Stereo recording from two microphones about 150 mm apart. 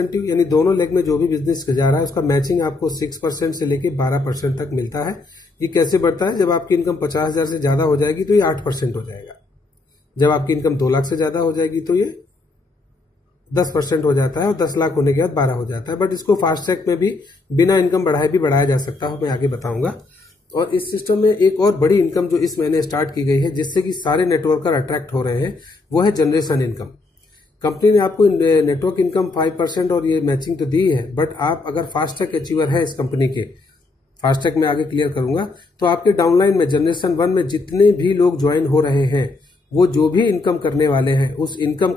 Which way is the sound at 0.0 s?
20° left (ahead or behind).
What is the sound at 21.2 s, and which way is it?
A man's voice, 25° left (ahead or behind).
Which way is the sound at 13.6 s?
25° left (ahead or behind).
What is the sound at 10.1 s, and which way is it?
A man's voice, 25° left (ahead or behind).